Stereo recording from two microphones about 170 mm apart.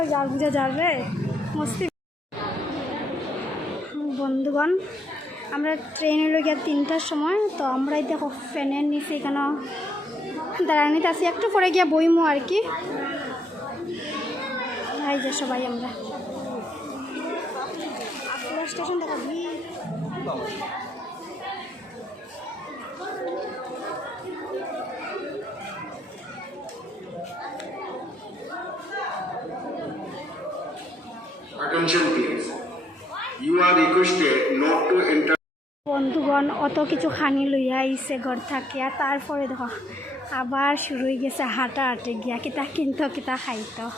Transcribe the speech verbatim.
যার বুঝা যাবে মস্তি বন্ধুগণ। আমরা ট্রেনে গিয়ে তিনটার সময়, তো আমরাই দেখো ফ্যানের নিচে এখানে দাঁড়ানিতে আসি, একটু পরে গিয়ে বইমু আর কি। এই যে সবাই আমরা স্টেশন দেখা বন্ধুগণ অত কিছু খানি লইয়া আইছে ঘর থাকে, আর তারপরে দেখো আবার শুরু হয়ে গেছে হাঁটা হাঁটে গিয়া কিতা কিনতো কিতা খাইতো।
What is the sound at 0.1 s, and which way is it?
A woman's voice, 10° left (ahead or behind).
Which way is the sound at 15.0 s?
10° left (ahead or behind).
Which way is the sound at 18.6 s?
40° left (ahead or behind).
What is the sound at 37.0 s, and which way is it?
A woman's voice, 5° left (ahead or behind).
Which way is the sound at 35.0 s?
10° right (ahead or behind).